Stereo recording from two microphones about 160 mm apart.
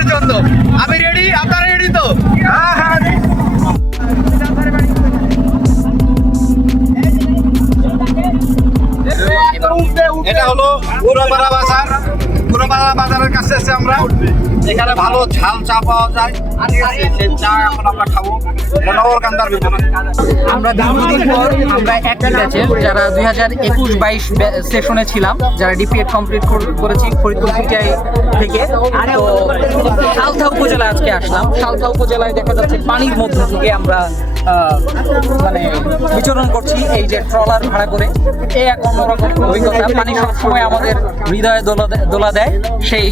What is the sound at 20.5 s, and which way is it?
Music, 20° left (ahead or behind).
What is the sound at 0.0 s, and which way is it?
Vehicle, 25° left (ahead or behind).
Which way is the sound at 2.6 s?
15° left (ahead or behind).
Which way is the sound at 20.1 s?
Centre (ahead or behind).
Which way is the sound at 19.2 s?
10° left (ahead or behind).